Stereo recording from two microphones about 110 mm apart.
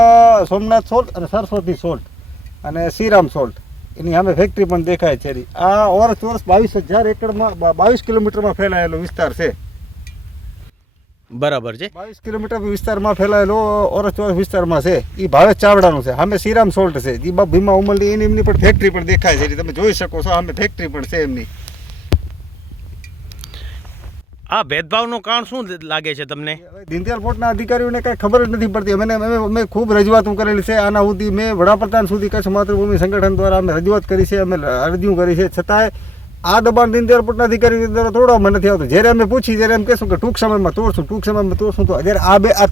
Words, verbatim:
Somnath salt અને Saraswati salt અને Shriram salt એની સામે ફેક્ટરી પણ દેખાય છે. આ વર્ષ વર્ષ બાવીસ હજાર એકડમાં બાવીસ કિલોમીટરમાં ફેલાયેલો વિસ્તાર છે. બરાબર છે. બાવીસ કિલોમીટર વિસ્તારમાં ફેલાયેલો ઓરસ ચોરસ વિસ્તારમાં છે. એ ભાવેશ ચાવડાનું છે. સામે શ્રીરામ સોલ્ટ છે. જે ભીમા ઉમલની એની એમની પણ ફેક્ટરી પણ દેખાય છે. તમે જોઈ શકો છો સામે ફેક્ટરી પણ છે એમની. આ ભેદભાવનું કારણ શું લાગે છે તમને? દીનદયાળ પોર્ટના અધિકારીઓને કાંઈ ખબર જ નથી પડતી. અમે અમે ખૂબ રજૂઆતો કરેલી છે. આના સુધી મેં વડાપ્રધાન સુધી કચ્છ માતૃભૂમિ સંગઠન દ્વારા અમે રજૂઆત કરી છે, અમે અરજીઓ કરી છે. છતાંય આ દબાણ દીનદયાળ પોર્ટના અધિકારીઓ દ્વારા તોડવામાં નથી આવતું. જ્યારે અમે પૂછી ત્યારે એમ કહેશું કે ટૂંક સમયમાં તોડશું ટૂંક સમયમાં તોડશું તો જ્યારે આ બે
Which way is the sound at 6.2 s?
70° right (ahead or behind).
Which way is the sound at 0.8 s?
Centre (ahead or behind).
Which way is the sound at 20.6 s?
50° left (ahead or behind).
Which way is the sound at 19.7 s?
90° left.